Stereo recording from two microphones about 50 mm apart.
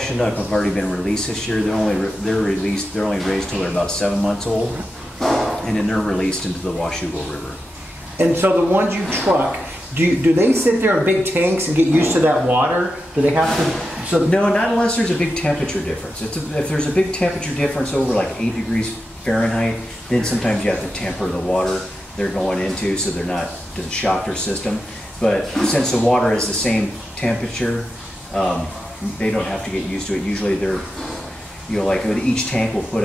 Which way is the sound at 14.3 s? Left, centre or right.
Left.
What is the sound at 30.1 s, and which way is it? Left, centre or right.
Speech, centre.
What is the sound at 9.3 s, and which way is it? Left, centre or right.
Speech, right.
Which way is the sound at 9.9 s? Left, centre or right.
Right.